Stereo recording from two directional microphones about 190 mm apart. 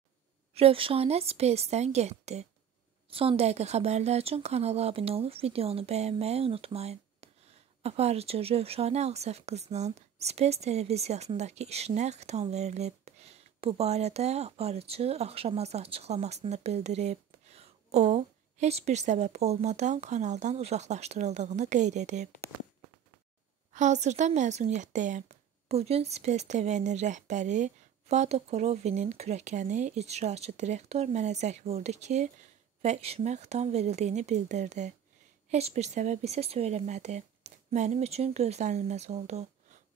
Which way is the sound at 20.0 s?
40° right (ahead or behind).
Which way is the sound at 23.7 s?
40° right (ahead or behind).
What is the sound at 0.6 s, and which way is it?
Speech, 30° right (ahead or behind).